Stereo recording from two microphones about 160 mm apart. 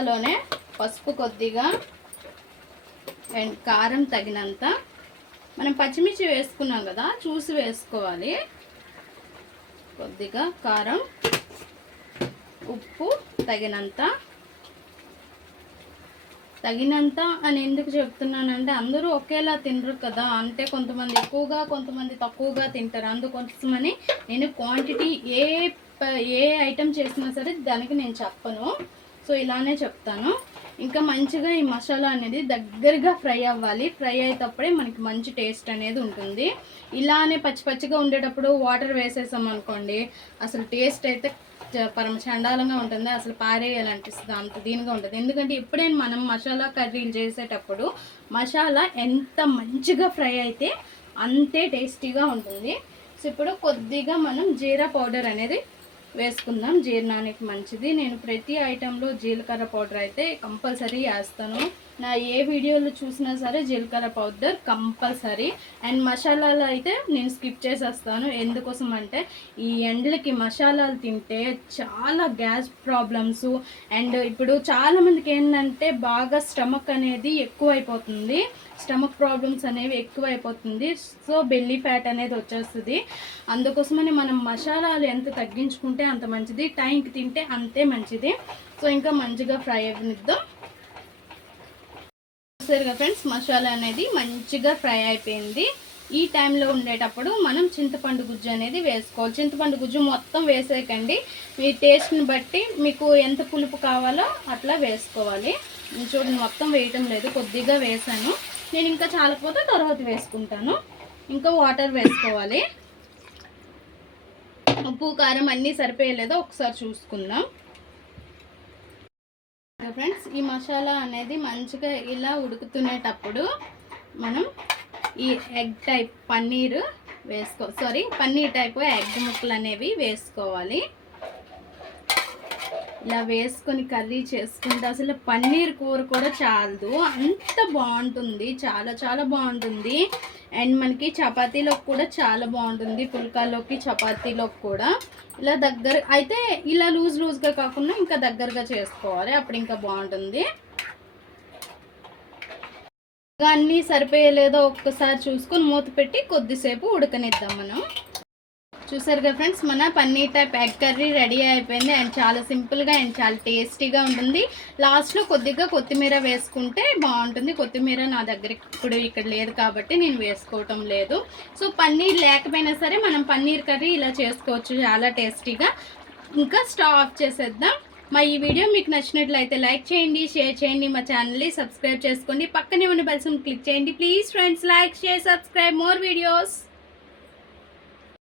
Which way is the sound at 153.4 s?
55° left (ahead or behind).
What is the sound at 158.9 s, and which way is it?
Speech, 60° left (ahead or behind).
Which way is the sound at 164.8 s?
60° left (ahead or behind).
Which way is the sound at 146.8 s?
55° left (ahead or behind).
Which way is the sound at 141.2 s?
60° left (ahead or behind).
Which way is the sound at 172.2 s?
80° left.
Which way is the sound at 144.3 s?
35° left (ahead or behind).